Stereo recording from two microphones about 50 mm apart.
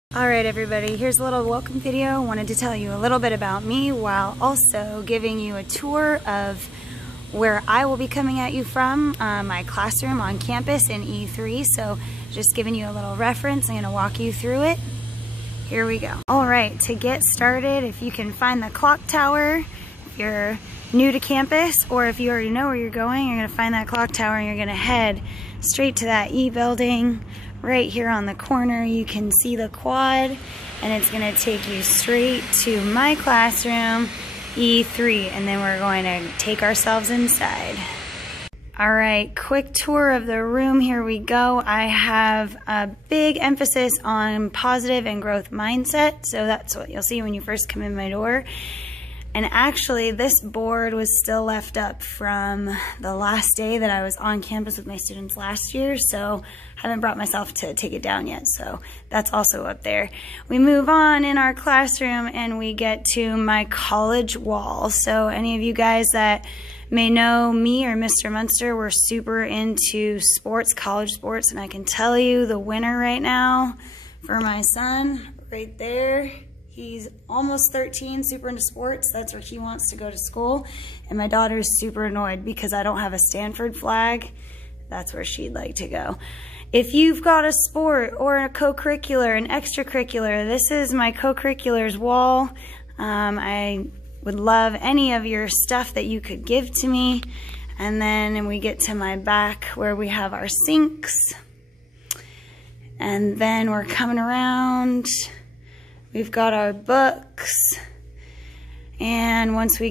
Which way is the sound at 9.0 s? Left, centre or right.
Centre.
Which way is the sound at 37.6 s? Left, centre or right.
Centre.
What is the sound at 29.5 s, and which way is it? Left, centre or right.
Speech, centre.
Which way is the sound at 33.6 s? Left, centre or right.
Centre.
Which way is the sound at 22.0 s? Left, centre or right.
Left.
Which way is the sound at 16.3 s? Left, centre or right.
Left.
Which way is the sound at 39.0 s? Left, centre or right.
Centre.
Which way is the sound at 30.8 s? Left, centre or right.
Centre.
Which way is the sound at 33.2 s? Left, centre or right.
Left.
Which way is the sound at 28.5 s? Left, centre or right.
Right.